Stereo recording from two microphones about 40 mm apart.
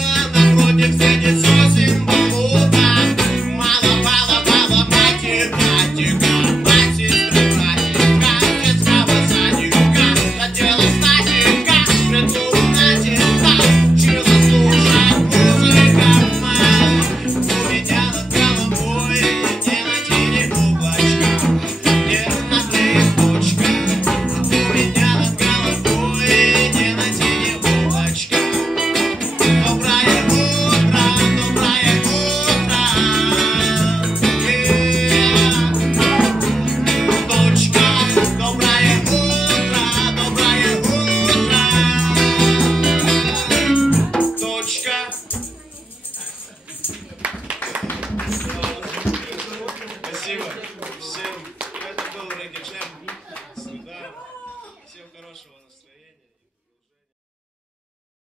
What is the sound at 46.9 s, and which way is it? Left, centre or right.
Clapping, centre.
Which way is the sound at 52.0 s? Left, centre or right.
Right.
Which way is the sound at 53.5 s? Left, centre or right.
Centre.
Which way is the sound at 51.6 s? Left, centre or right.
Right.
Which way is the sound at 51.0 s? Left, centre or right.
Centre.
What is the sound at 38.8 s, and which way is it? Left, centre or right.
Music, centre.